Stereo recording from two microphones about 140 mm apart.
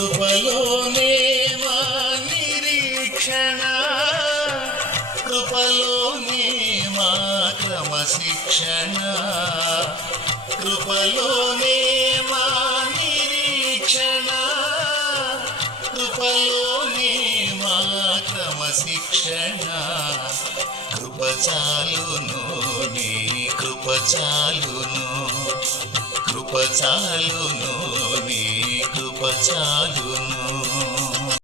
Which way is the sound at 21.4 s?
55° right (ahead or behind).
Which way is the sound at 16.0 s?
55° right (ahead or behind).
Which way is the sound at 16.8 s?
55° right (ahead or behind).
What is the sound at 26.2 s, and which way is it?
Music, 50° right (ahead or behind).